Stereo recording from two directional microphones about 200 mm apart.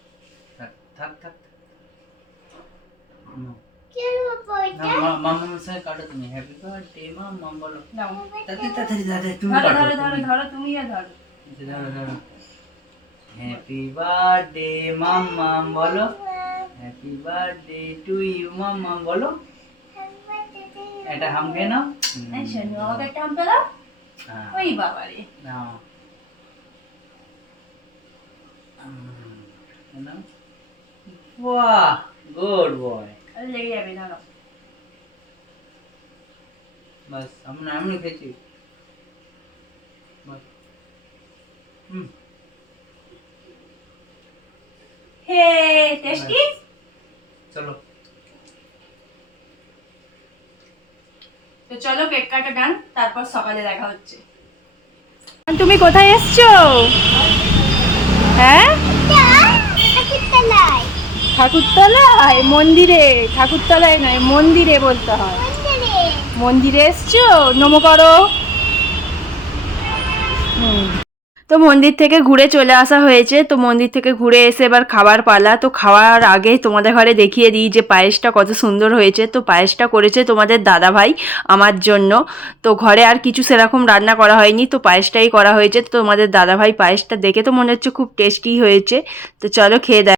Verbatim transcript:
मम्मा से काटो तुम्ही हॅपी बर्थडे मम्मा बोलो तरी तरी दादा तुम्ही काटो धरा धरा तुम्ही या धरा धरा धरा हॅपी बर्थडे मम्मा बोलो हॅपी बर्थडे टू यू मम्मा बोलो এটা হামগে না এই শোনো আমাকে একটা হাম দাও ওই বাবা রে না না বাহ গুড বয় লেগে যাবে না बस हमने हमने खेची बस हम्म हे टेस्टी चलो तो चलो केक काटा डान তারপর সকালে দেখা হচ্ছে তুমি কোথায় এসছো হ্যাঁ ঠাকুরতলায় ঠাকুরতলায় মন্দিরে ঠাকুরতলায় নয় মন্দিরে বলতে হয় মন্দিরে এসছো নমো করো তো মন্দির থেকে ঘুরে চলে আসা হয়েছে তো মন্দির থেকে ঘুরে এসে এবার খাবার পালা তো খাওয়ার আগে তোমাদের ঘরে দেখিয়ে দিই যে পায়েসটা কত সুন্দর হয়েছে তো পায়েসটা করেছে তোমাদের দাদা ভাই আমার জন্য তো ঘরে আর কিছু সেরকম রান্না করা হয়নি তো পায়েসটাই করা হয়েছে তো তোমাদের দাদা ভাই পায়েসটা দেখে তো মনে হচ্ছে খুব টেস্টি হয়েছে তো চলো খেয়ে দেখ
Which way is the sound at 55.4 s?
10° left (ahead or behind).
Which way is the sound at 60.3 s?
15° left (ahead or behind).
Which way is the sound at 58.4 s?
10° left (ahead or behind).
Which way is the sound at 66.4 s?
15° left (ahead or behind).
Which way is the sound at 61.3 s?
20° left (ahead or behind).